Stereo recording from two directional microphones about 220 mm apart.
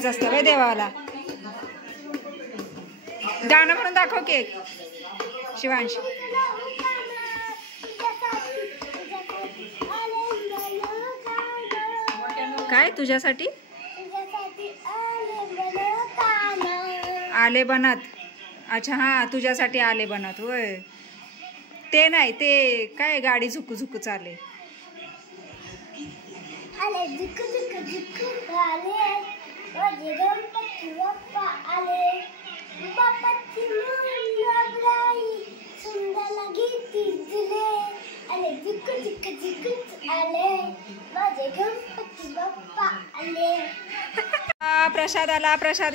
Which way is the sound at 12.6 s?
20° left (ahead or behind).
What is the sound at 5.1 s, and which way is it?
Music, 15° left (ahead or behind).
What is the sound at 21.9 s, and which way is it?
Speech, 10° left (ahead or behind).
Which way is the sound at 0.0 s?
15° left (ahead or behind).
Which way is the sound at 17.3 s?
10° left (ahead or behind).